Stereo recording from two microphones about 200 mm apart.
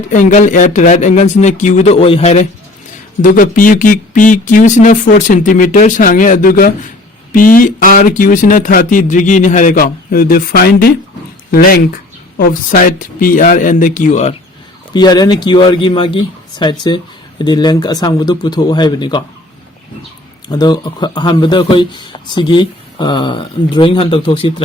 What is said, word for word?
angle at right angle sine q da oi haire aduga p q p q sine four centimeter sange aduga p r q sine thirty degree ni haire ko they find the length of side p r and the q r p r and q r gi magi side se the length asang bu putho haibani ko ado han bada koi sigi drawing han tak thok si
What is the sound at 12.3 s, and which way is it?
Speech, 45° left (ahead or behind).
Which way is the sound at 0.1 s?
40° left (ahead or behind).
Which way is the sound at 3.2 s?
45° left (ahead or behind).